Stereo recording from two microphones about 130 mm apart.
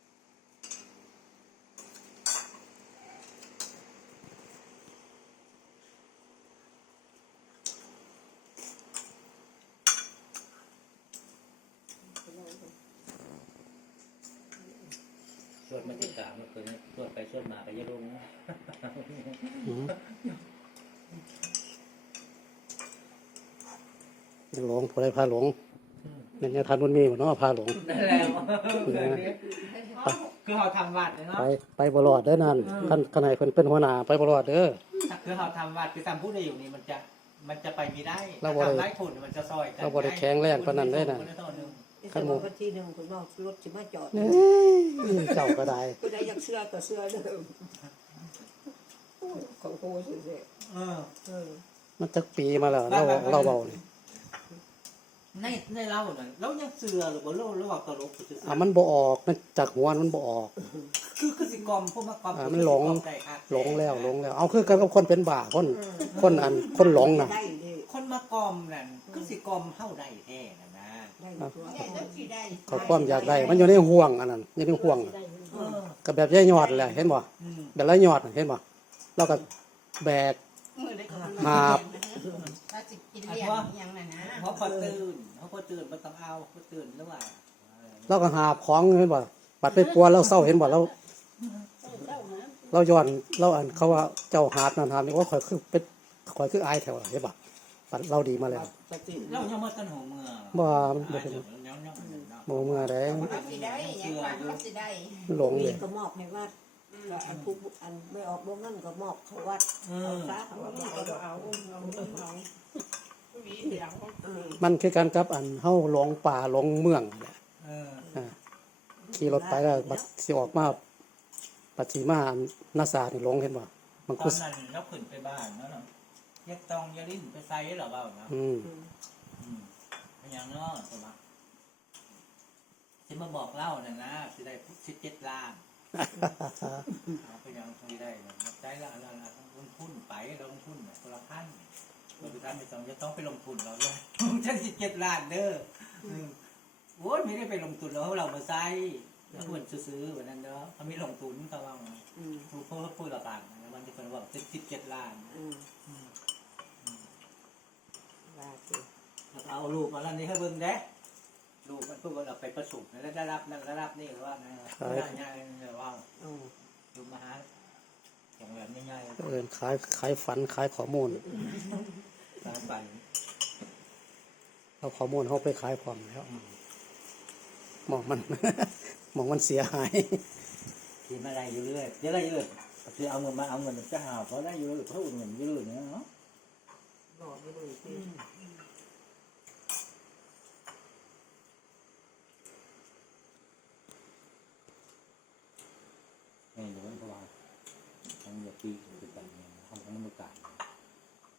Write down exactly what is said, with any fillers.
สวดมาติดตามมันคือสวดไปสวดมาไปยะลงหลงพอได้พาหลงเนี่ยเนี่ยทานมันมีหมดเนาะพาหลงนั่นแหละคือเขาทำวัดเลยเนาะไปไปบรอดเด้อนั่นขั้นขนาดเป็นเป็นหัวหน้าไปบรอดเด้อคือเขาทำวัดคือทำผู้ใดอยู่นี่มันจะมันจะไปไม่ได้ทำไร้ผลมันจะซอยเราบริแข็งแรงปานนั้นได้น่ะขันโมกันทีหนึ่งคุณบอกรถจะมาจอดเจ้าก็ได้ก็ได้ยังเสื้อต่อเสื้อเดิมของโคเสียมันจะปีมาแล้วเราเราเบาเลยในในเราเนี่ยเรายังเสื้อหรือว่าเราเราบอกตลกอ่ะมันบ่ออกมันจากหัวมันบ่ออกคือคือสิกรมพวกมากรมมันหลงหลงแล้วหลงแล้วเอาคือกันกับคนเป็นบ้าคนคนอันคนหลงน่ะคนมากรมนั่นคือสิกรมเท่าใดแท้เขาความอยากได้มันอยู่ในห่วงอันนั้นอยู่ในห่วงกับแบบแย่ยอดเลยเห็นบ่แบบไรยอดเห็นบ่เราก็แบกหาบเพราะพอตื่นเพราะพอตื่นมันต้องเอาพอตื่นหรือว่าเราก็หาบของเห็นบ่บัดไปปัวเราเศร้าเห็นบ่เราเราย้อนเราอันเขาว่าเจ้าหาบนั่นหาบนี่ว่าข่อยคือเป็นข่อยคืออายแถวเห็นบ่เราดีมาแล้วเรายังมาต้นหัวเมื่อบ่มันเป็นหัวเมื่อได้หลงเลยก็มอบให้วัดอันผู้อันไม่ออกบ่นั่นก็มอบเขาวัดเอาซะเขาเอาเอาเอามันคือการกับอันเฮาหลงป่าหลงเมืองแหละขี่รถไปแล้วบัดสิออกมาปัจฉิมานาสานี่หลงเห็นบ่มันคือตอนนั้นเราขึ้นไปบ้านเนาะยักตองยาลิ้นไปไซส์หรอเปล่านะอืมอืมเป็นอย่างเนาะใช่ไหมที่มาบอกเล่าเนี่ยนะสิได้สิบเจ็ดล้านเป็นอย่างที่ได้ได้ละละละลงทุนไปลงทุนคนละพันเราไปทำไปสองจะต้องไปลงทุนเราด้วยฉันสิบเจ็ดล้านเด้อโอ้ยไม่ได้ไปลงทุนเราเรามาไซส์แล้วควรซื้อแบบนั้นเนาะเขามีลงทุนเขาว่าถูกเพิ่มพูดละบาทนะมันจะเป็นว่าสิบเจ็ดล้านเอาลูกมาแล้วนี่ให้เบิ่งเด้ลูกมันพวกเราไปประชุมแล้วได้รับนั่นได้รับนี่หรือว่าไงง่ายๆเลยว่าลูกมาหาอย่างแบบง่ายๆเออขายขายฝันขายข้อมูลขายฝันเอาข้อมูลเขาไปขายความแล้วมองมันมองมันเสียหายกินอะไรอยู่เรื่อยเยอะเยอะคือเอาเงินมาเอาเงินจะหาเพราะได้เยอะเพราะเงินเยอะเนาะบอกไม่ได้เดี๋ยวมันก็ว่าทำยาปีคือการทำของมันการ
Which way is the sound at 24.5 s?
20° right (ahead or behind).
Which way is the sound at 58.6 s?
20° right (ahead or behind).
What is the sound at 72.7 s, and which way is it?
A man's voice, 25° right (ahead or behind).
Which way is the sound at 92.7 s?
20° right (ahead or behind).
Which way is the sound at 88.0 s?
25° right (ahead or behind).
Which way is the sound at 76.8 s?
20° right (ahead or behind).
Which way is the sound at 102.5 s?
15° right (ahead or behind).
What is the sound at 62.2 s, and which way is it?
Speech, 15° right (ahead or behind).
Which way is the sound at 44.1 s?
20° right (ahead or behind).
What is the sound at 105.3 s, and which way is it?
A man's voice, 25° right (ahead or behind).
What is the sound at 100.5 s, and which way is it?
A man's voice, 25° right (ahead or behind).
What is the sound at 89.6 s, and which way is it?
A man's voice, 20° right (ahead or behind).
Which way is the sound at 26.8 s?
15° right (ahead or behind).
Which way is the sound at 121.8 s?
15° right (ahead or behind).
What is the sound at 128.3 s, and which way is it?
Speech, 15° right (ahead or behind).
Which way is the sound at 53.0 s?
Centre (ahead or behind).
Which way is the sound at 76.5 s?
Centre (ahead or behind).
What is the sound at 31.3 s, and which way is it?
Speech, 45° right (ahead or behind).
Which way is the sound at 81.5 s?
15° right (ahead or behind).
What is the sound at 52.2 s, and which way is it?
Speech, 20° right (ahead or behind).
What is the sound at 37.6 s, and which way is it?
A man's voice, 10° right (ahead or behind).